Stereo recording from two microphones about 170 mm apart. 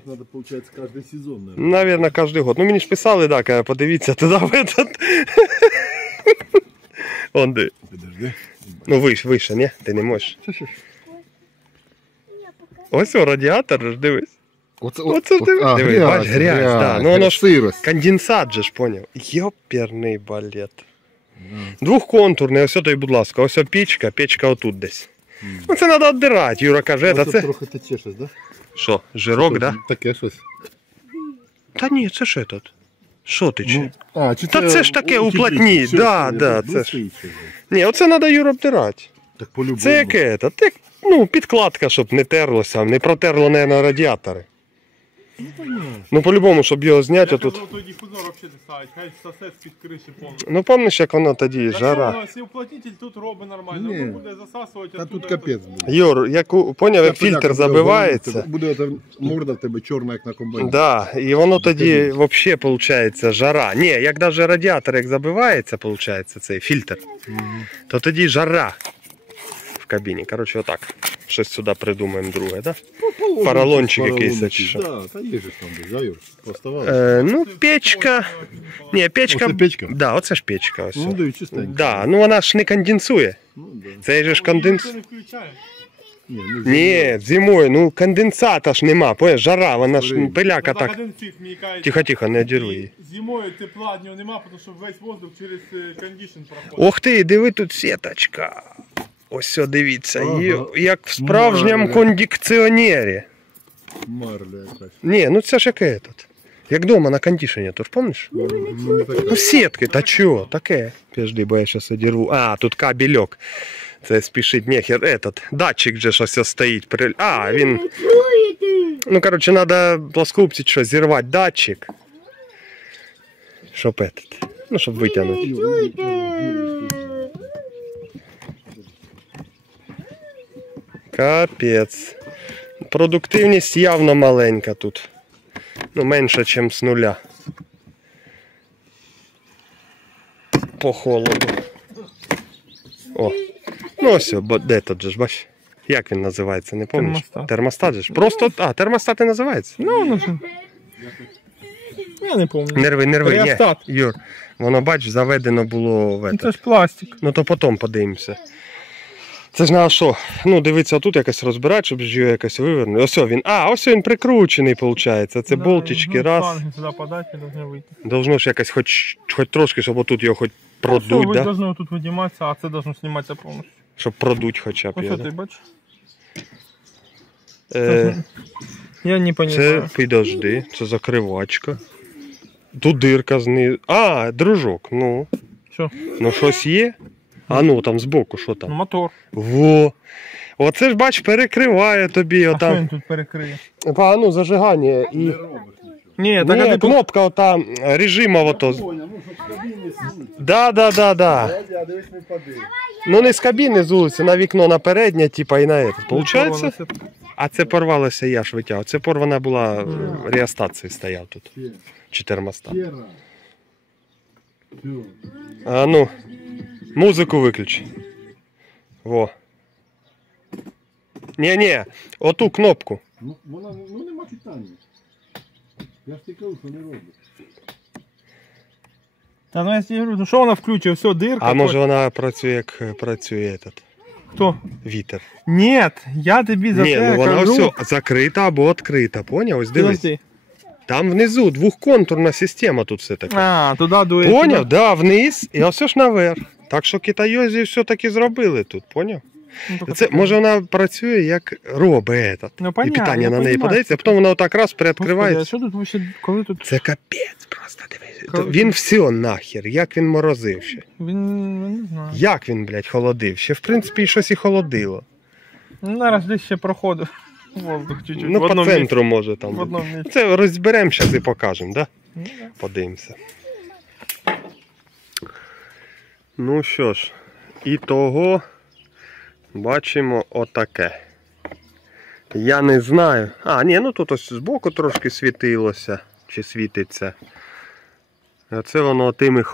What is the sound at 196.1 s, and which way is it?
Speech, centre (ahead or behind).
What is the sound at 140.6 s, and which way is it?
Chop, 30° right (ahead or behind).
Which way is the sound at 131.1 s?
25° right (ahead or behind).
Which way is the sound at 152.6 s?
20° right (ahead or behind).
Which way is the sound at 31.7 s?
5° right (ahead or behind).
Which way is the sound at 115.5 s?
5° right (ahead or behind).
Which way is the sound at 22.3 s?
5° right (ahead or behind).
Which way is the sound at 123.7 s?
45° right (ahead or behind).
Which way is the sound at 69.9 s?
15° right (ahead or behind).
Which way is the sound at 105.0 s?
15° right (ahead or behind).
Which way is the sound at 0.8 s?
15° left (ahead or behind).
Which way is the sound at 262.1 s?
10° left (ahead or behind).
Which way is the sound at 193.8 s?
25° left (ahead or behind).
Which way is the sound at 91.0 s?
45° left (ahead or behind).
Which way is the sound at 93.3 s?
35° left (ahead or behind).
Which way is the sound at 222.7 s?
15° right (ahead or behind).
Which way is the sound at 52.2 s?
35° left (ahead or behind).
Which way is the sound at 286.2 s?
15° right (ahead or behind).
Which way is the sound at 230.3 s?
15° left (ahead or behind).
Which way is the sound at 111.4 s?
55° right (ahead or behind).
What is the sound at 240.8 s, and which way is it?
Speech, centre (ahead or behind).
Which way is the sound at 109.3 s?
15° right (ahead or behind).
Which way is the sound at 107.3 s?
15° right (ahead or behind).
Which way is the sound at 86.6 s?
Centre (ahead or behind).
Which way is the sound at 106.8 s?
5° left (ahead or behind).